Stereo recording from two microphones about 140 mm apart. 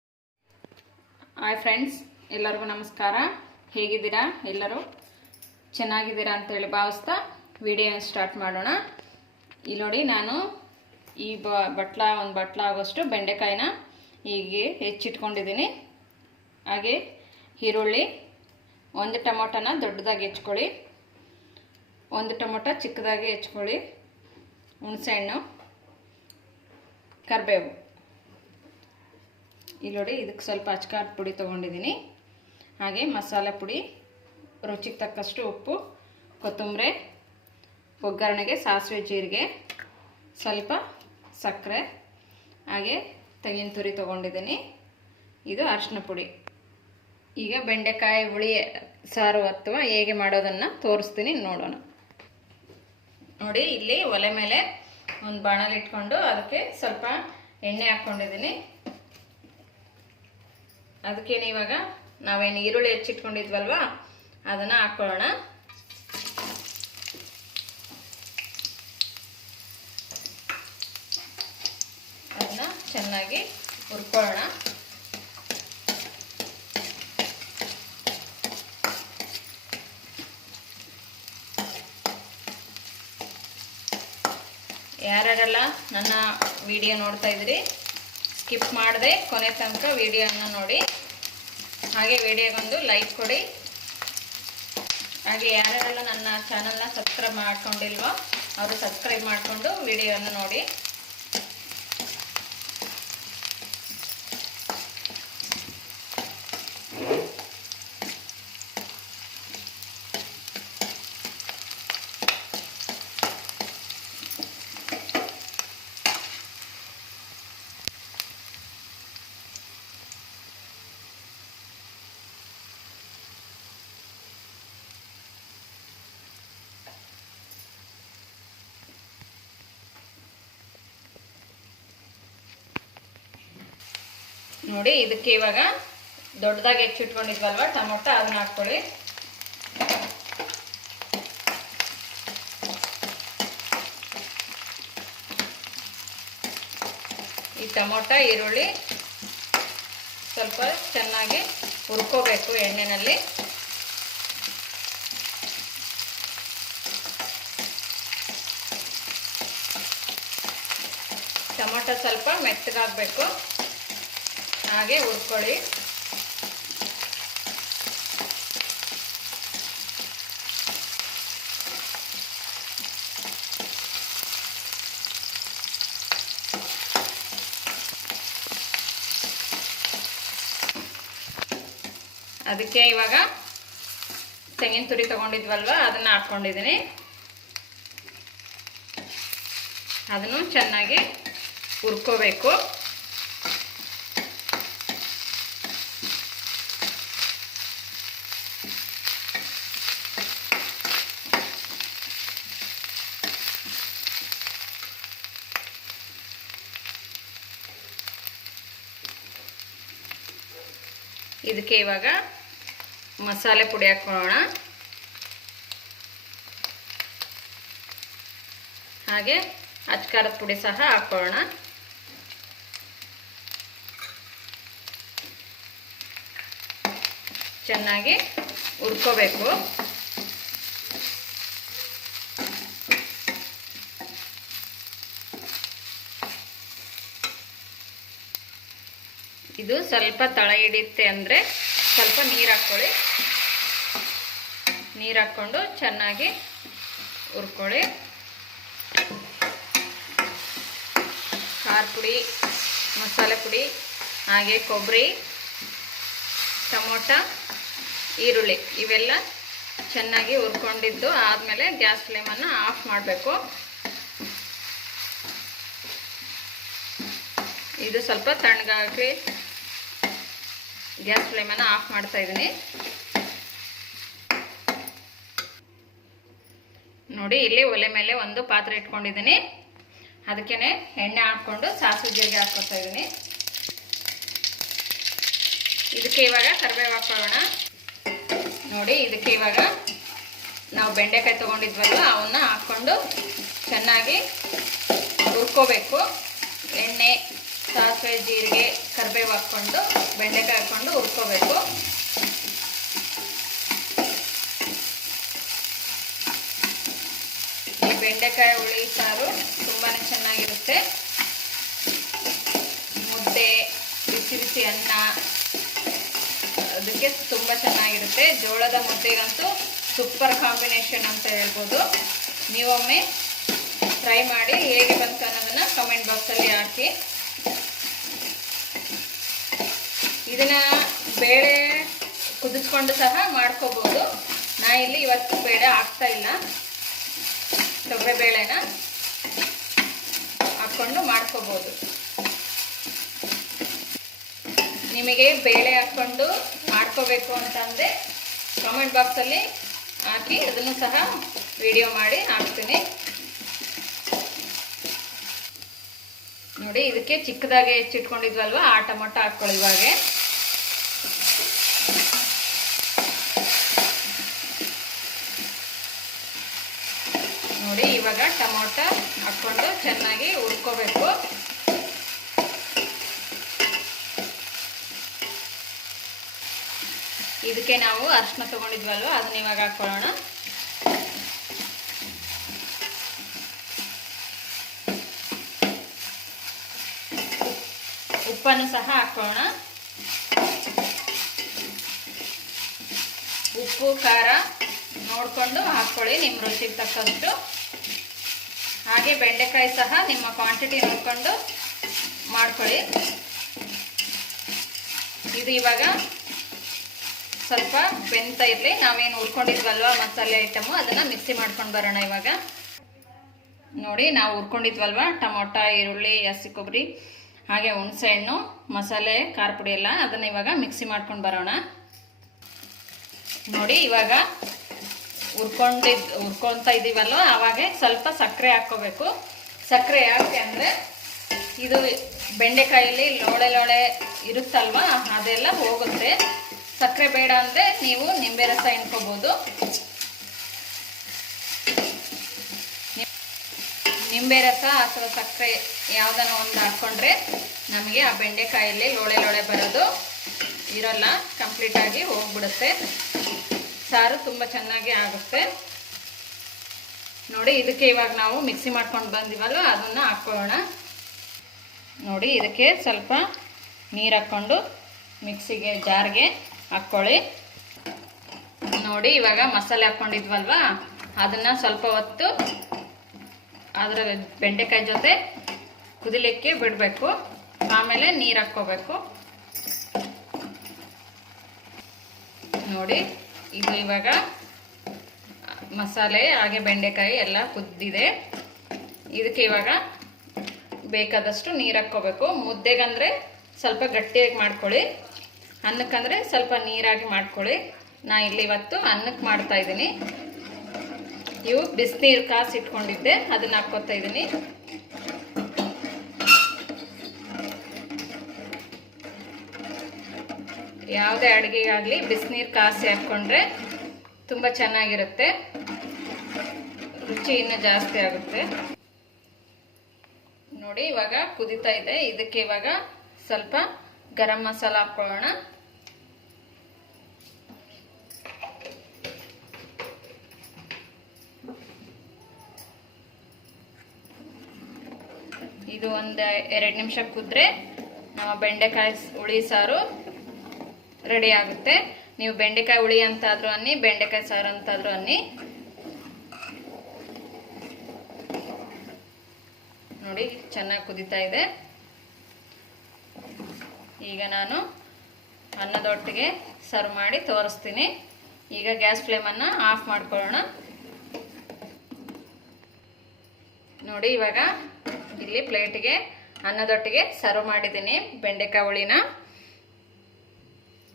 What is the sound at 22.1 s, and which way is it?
A woman's voice, 50° left (ahead or behind).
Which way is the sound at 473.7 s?
90° left.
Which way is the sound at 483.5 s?
90° left.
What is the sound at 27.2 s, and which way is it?
Speech, 55° left (ahead or behind).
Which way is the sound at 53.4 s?
60° left (ahead or behind).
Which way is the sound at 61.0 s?
50° left (ahead or behind).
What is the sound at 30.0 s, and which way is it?
A woman's voice, 70° left (ahead or behind).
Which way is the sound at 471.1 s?
90° left.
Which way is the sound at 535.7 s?
75° left (ahead or behind).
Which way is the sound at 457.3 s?
90° left.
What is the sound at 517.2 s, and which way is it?
A woman's voice, 85° left.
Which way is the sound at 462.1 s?
65° left (ahead or behind).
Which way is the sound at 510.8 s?
90° left.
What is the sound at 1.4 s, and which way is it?
A woman's voice, 30° left (ahead or behind).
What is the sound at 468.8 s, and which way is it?
A woman's voice, 90° left.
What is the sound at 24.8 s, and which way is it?
Speech, 55° left (ahead or behind).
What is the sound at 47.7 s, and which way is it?
A woman's voice, 70° left (ahead or behind).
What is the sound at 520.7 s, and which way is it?
A woman's voice, 90° left.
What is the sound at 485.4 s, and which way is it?
A woman's voice, 90° left.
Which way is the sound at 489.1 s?
90° left.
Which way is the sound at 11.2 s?
50° left (ahead or behind).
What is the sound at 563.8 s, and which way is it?
A woman's voice, 80° left.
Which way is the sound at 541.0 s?
70° left (ahead or behind).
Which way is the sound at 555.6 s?
55° left (ahead or behind).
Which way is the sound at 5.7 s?
25° left (ahead or behind).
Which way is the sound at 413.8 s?
75° left (ahead or behind).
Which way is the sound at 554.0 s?
60° left (ahead or behind).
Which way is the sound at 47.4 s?
65° left (ahead or behind).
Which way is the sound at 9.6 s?
35° left (ahead or behind).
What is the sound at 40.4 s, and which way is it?
A woman's voice, 65° left (ahead or behind).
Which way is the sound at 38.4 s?
65° left (ahead or behind).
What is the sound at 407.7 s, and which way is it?
Speech, 70° left (ahead or behind).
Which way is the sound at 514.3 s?
85° left.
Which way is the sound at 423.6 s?
60° left (ahead or behind).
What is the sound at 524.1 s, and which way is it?
A woman's voice, 80° left.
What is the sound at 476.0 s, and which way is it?
A woman's voice, 55° left (ahead or behind).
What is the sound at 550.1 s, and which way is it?
A woman's voice, 70° left (ahead or behind).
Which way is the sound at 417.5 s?
60° left (ahead or behind).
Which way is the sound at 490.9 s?
75° left (ahead or behind).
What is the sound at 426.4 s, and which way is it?
A woman's voice, 70° left (ahead or behind).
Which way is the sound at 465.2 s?
70° left (ahead or behind).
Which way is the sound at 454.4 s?
90° left.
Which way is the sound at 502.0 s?
65° left (ahead or behind).